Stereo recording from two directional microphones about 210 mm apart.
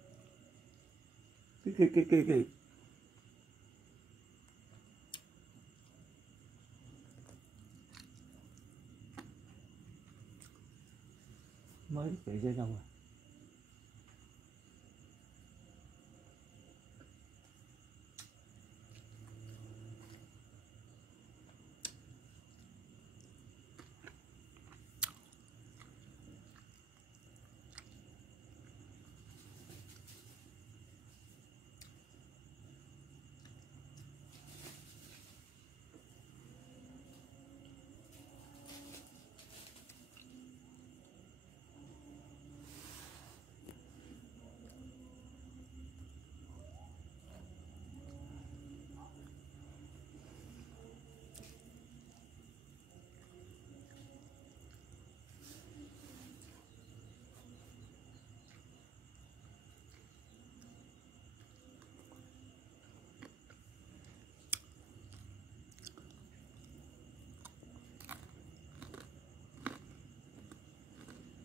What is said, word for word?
cái cái cái cái cái mới chạy ra đâu rồi.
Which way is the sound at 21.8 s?
25° left (ahead or behind).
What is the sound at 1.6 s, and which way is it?
Speech, 15° right (ahead or behind).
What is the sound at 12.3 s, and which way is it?
Speech, 15° right (ahead or behind).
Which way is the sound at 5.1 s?
25° left (ahead or behind).